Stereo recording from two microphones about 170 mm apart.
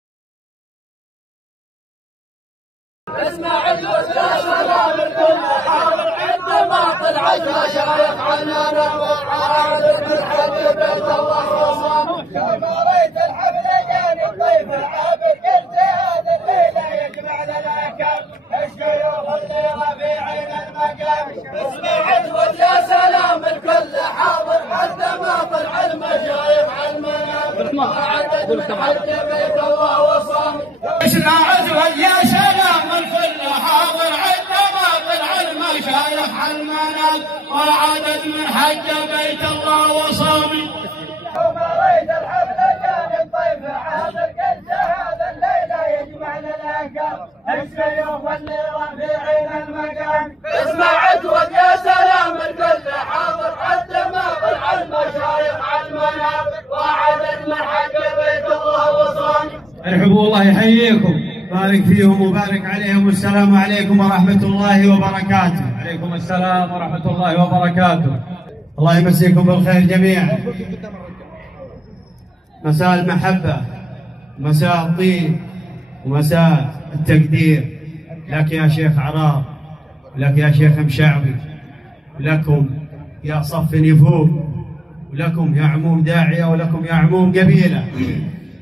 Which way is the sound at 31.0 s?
10° right (ahead or behind).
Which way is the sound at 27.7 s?
40° left (ahead or behind).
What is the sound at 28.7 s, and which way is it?
Chant, 30° left (ahead or behind).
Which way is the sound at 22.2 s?
35° left (ahead or behind).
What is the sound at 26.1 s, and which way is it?
Chant, 30° left (ahead or behind).